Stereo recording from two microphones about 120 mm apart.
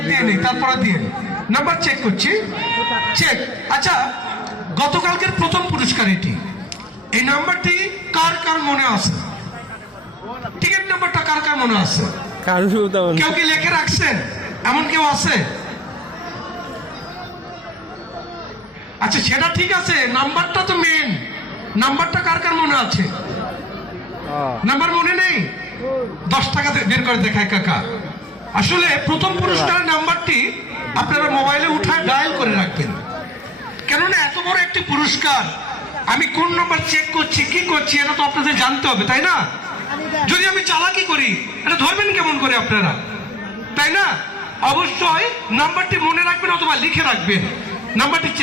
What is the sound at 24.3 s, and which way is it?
A man's voice, 15° right (ahead or behind).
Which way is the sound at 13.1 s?
10° right (ahead or behind).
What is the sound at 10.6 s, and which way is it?
Speech, 20° right (ahead or behind).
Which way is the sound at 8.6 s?
15° right (ahead or behind).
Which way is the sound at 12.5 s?
50° right (ahead or behind).